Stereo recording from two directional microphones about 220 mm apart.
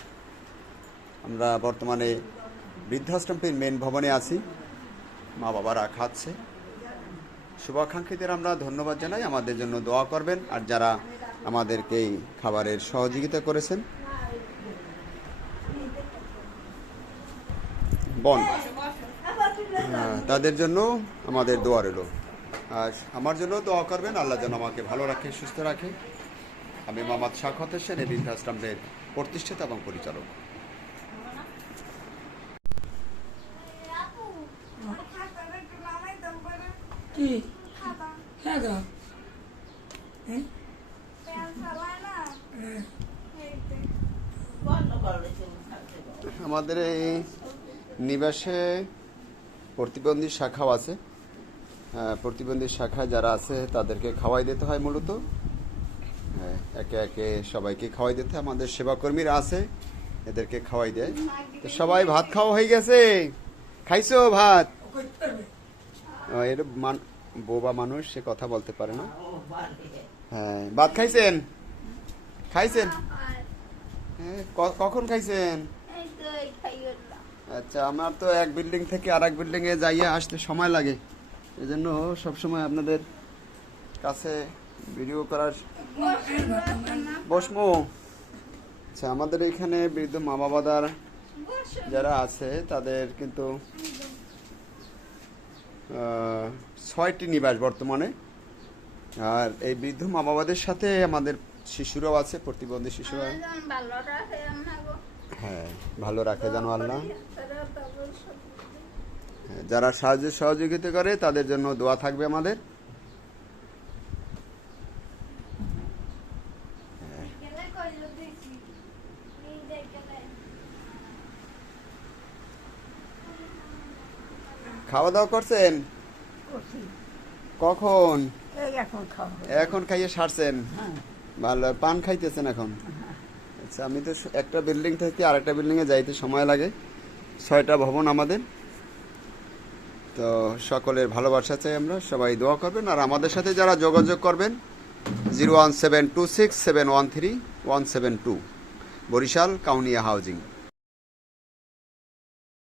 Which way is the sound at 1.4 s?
15° left (ahead or behind).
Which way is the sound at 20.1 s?
5° left (ahead or behind).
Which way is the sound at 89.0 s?
15° left (ahead or behind).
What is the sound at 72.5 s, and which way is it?
Speech, centre (ahead or behind).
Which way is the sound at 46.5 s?
Centre (ahead or behind).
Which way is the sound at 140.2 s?
5° left (ahead or behind).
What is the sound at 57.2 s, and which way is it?
Speech, 5° left (ahead or behind).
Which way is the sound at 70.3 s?
15° left (ahead or behind).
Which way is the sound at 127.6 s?
15° left (ahead or behind).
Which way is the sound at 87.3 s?
15° left (ahead or behind).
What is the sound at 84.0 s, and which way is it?
A man's voice, 5° left (ahead or behind).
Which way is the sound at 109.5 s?
15° left (ahead or behind).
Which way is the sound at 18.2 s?
10° left (ahead or behind).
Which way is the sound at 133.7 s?
10° left (ahead or behind).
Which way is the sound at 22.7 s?
5° right (ahead or behind).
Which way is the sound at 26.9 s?
5° left (ahead or behind).